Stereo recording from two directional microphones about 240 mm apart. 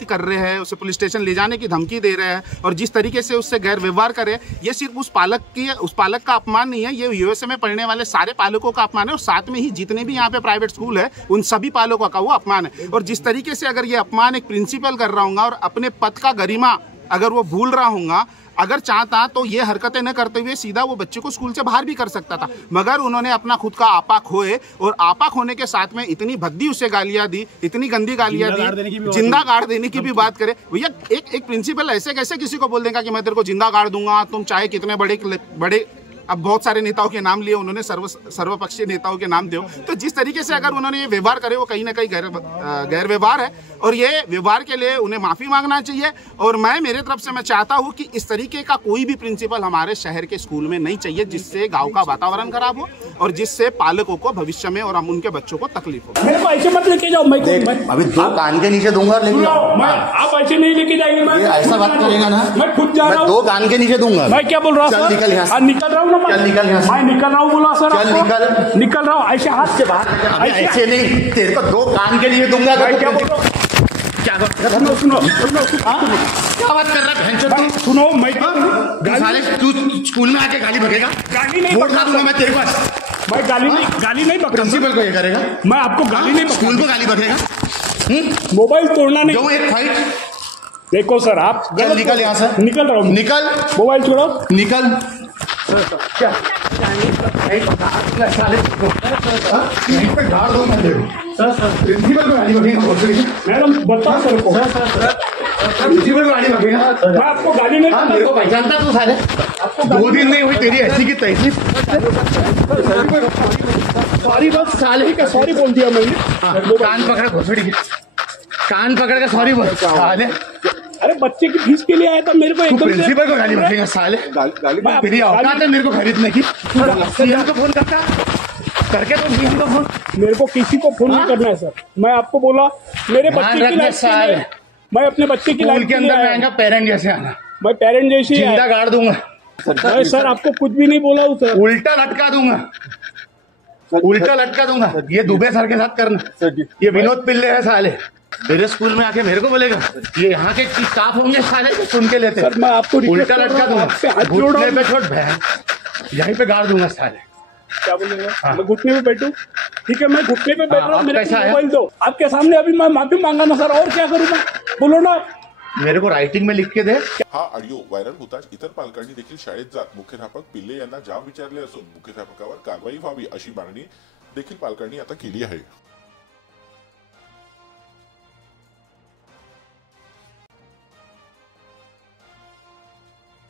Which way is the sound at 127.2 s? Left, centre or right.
Right.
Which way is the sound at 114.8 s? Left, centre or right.
Right.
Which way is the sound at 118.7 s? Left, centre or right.
Right.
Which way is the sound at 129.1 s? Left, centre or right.
Right.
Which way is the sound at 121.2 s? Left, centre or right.
Right.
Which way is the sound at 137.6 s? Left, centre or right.
Right.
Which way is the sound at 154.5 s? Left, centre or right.
Right.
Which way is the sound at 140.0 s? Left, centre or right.
Right.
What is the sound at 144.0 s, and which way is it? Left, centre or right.
A man's voice, right.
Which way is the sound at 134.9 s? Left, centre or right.
Right.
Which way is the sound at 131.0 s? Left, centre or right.
Right.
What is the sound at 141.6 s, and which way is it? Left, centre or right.
Speech, right.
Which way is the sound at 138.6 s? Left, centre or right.
Right.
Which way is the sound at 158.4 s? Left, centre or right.
Right.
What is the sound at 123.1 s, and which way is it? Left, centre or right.
A man's voice, right.